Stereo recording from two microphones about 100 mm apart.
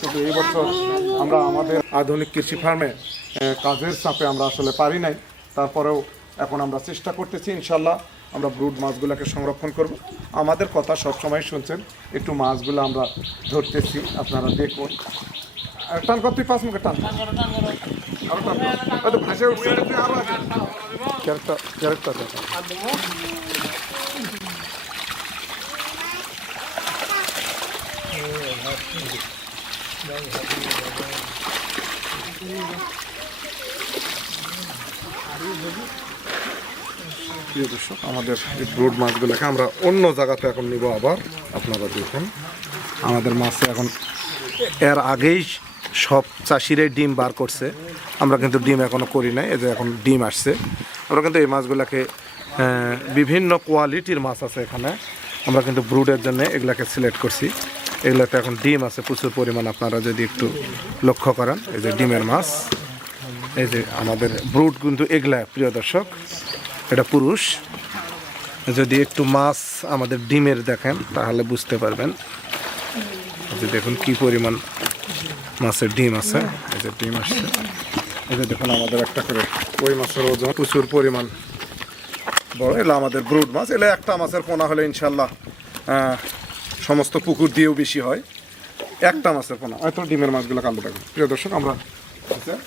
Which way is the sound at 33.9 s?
Centre (ahead or behind).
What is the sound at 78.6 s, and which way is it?
Speech, 30° left (ahead or behind).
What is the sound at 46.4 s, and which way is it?
Speech, centre (ahead or behind).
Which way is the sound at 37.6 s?
25° right (ahead or behind).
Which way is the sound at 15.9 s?
15° right (ahead or behind).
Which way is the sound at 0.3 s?
25° right (ahead or behind).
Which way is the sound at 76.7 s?
20° left (ahead or behind).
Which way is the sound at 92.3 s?
20° left (ahead or behind).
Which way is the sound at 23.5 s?
Centre (ahead or behind).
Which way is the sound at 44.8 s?
5° left (ahead or behind).